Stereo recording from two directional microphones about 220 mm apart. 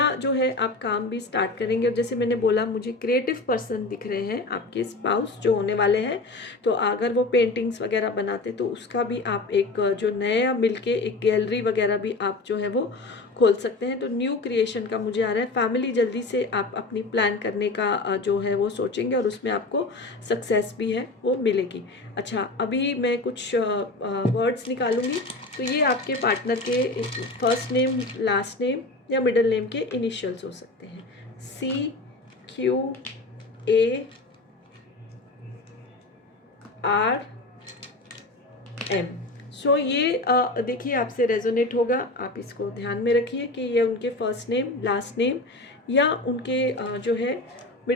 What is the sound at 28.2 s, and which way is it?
Speech, 50° left (ahead or behind).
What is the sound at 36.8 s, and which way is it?
Speech, 55° left (ahead or behind).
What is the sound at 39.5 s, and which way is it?
Speech, 50° left (ahead or behind).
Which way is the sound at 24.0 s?
55° left (ahead or behind).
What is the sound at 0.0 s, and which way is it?
Speech, 50° left (ahead or behind).